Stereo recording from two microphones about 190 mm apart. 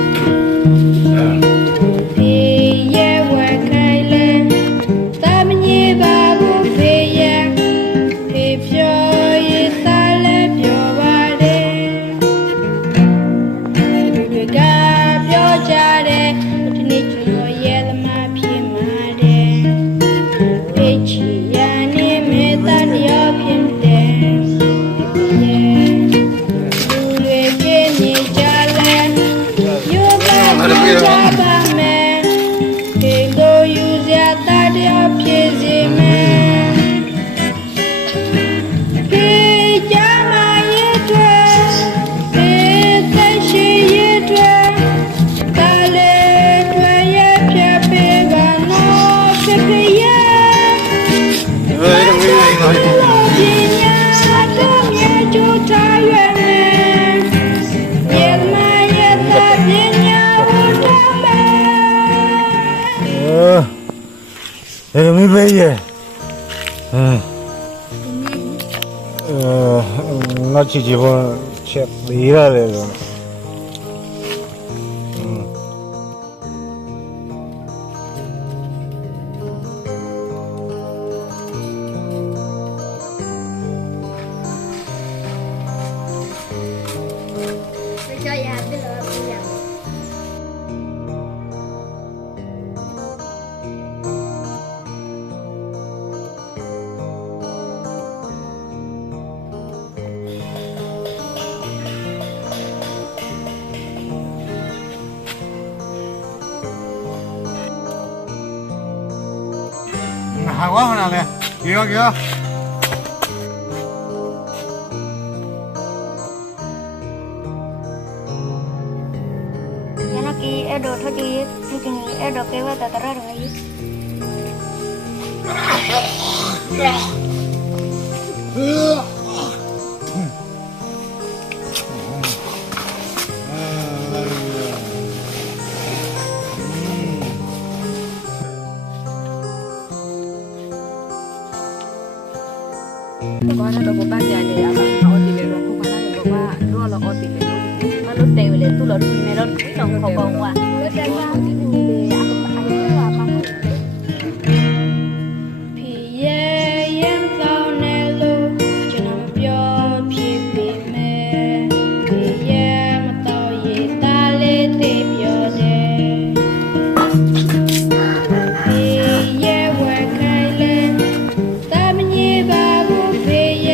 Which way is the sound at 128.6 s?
Centre (ahead or behind).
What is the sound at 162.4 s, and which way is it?
Music, 40° right (ahead or behind).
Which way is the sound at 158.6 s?
50° left (ahead or behind).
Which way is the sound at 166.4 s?
50° left (ahead or behind).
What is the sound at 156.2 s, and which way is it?
Music, 40° right (ahead or behind).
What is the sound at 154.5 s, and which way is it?
Music, 50° left (ahead or behind).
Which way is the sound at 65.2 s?
15° left (ahead or behind).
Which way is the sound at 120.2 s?
Centre (ahead or behind).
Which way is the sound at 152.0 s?
50° left (ahead or behind).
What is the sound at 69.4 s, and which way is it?
A man's voice, 15° left (ahead or behind).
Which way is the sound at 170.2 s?
40° right (ahead or behind).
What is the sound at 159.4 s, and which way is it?
Music, 40° right (ahead or behind).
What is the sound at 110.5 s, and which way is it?
Speech, 5° left (ahead or behind).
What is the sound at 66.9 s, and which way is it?
Speech, 10° left (ahead or behind).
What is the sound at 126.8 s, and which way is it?
Speech, centre (ahead or behind).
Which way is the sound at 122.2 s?
Centre (ahead or behind).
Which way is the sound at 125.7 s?
Centre (ahead or behind).